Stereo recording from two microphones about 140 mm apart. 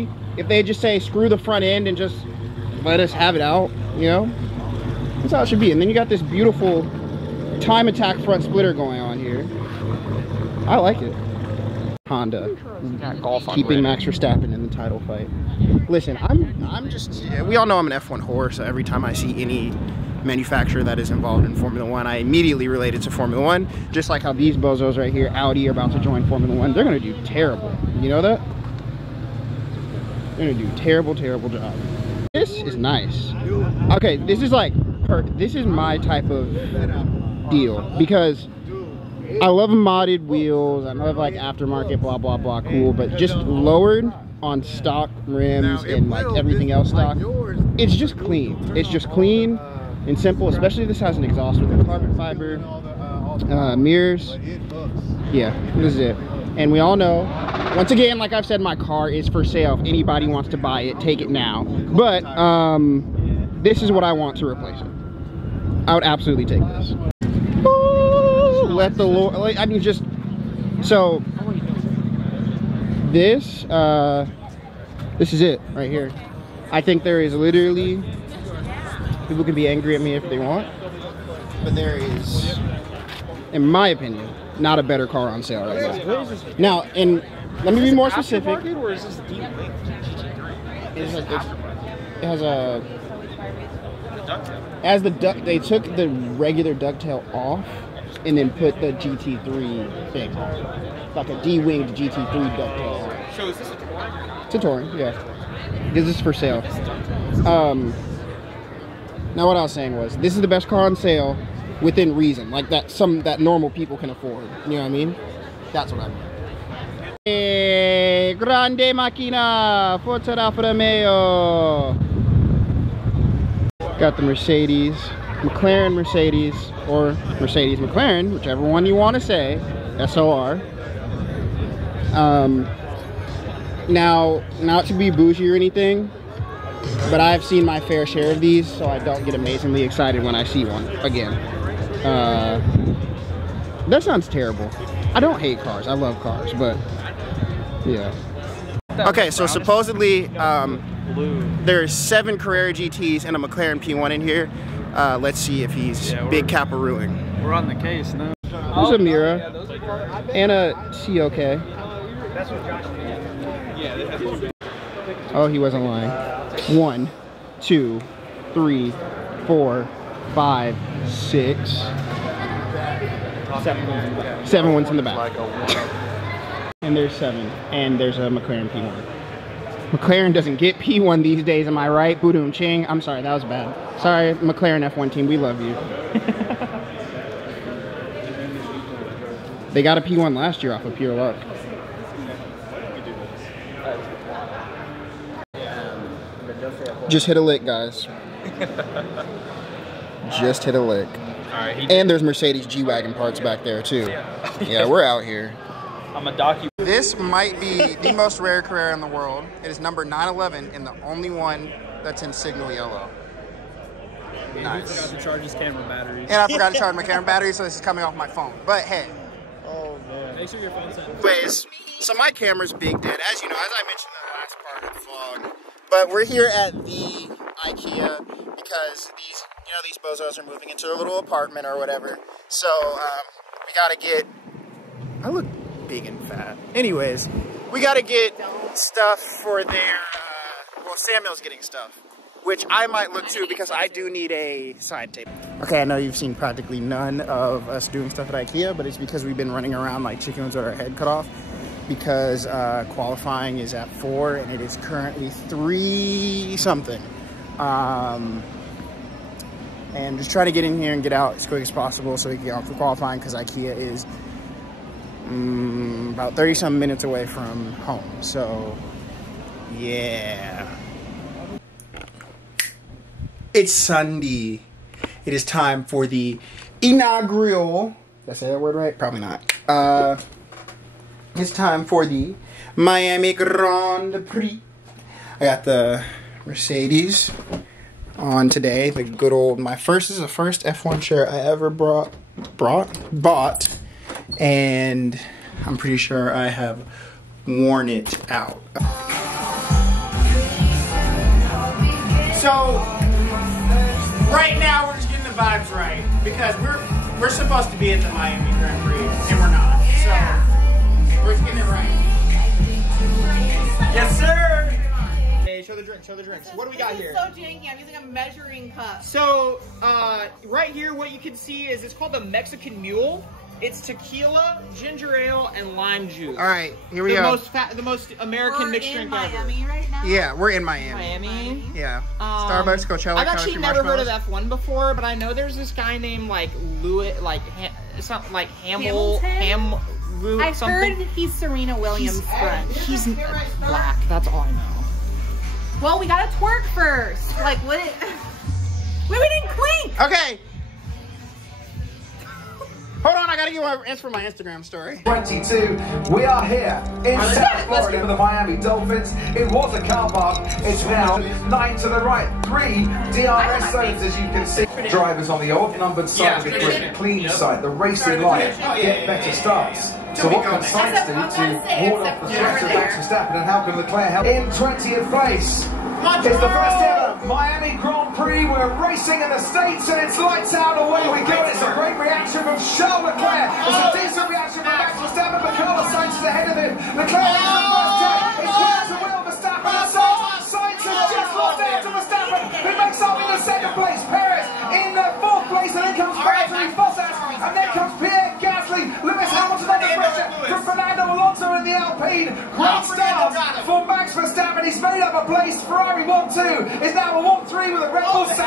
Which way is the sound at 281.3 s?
10° right (ahead or behind).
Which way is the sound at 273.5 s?
5° right (ahead or behind).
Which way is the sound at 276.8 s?
10° right (ahead or behind).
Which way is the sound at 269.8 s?
5° left (ahead or behind).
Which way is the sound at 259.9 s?
25° left (ahead or behind).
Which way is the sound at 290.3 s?
10° left (ahead or behind).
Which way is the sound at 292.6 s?
Centre (ahead or behind).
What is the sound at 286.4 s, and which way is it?
Speech, 10° right (ahead or behind).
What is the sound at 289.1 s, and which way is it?
Speech, 10° left (ahead or behind).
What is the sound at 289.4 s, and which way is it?
Speech, centre (ahead or behind).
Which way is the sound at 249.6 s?
10° left (ahead or behind).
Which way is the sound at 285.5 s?
10° left (ahead or behind).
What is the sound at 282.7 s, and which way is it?
Speech, centre (ahead or behind).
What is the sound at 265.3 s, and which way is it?
A man's voice, 15° left (ahead or behind).